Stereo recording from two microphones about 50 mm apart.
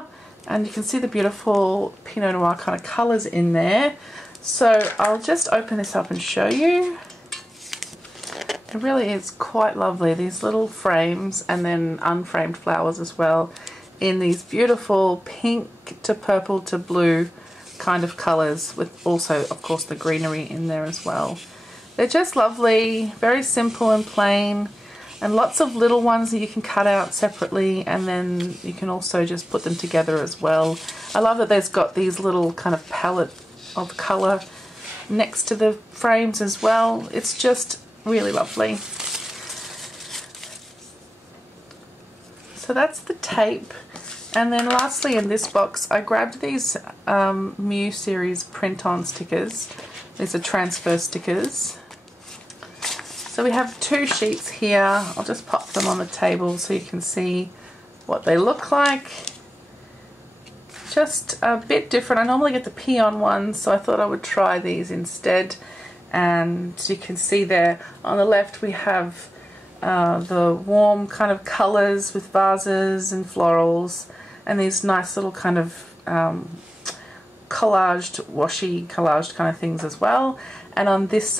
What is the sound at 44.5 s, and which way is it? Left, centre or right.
Speech, left.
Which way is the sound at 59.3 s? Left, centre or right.
Centre.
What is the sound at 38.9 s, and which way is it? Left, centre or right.
Sizzle, centre.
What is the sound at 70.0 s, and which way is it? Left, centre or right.
Speech, centre.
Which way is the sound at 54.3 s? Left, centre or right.
Centre.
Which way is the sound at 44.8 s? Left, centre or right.
Centre.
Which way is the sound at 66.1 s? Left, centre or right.
Centre.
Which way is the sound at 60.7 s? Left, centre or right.
Centre.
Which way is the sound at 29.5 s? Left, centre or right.
Centre.